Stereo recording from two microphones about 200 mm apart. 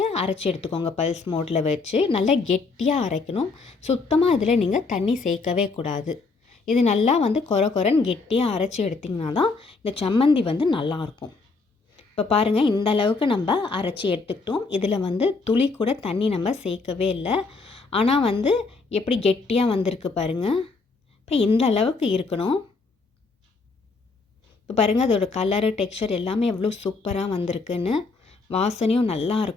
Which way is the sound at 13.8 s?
10° right (ahead or behind).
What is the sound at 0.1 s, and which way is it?
A woman's voice, 30° left (ahead or behind).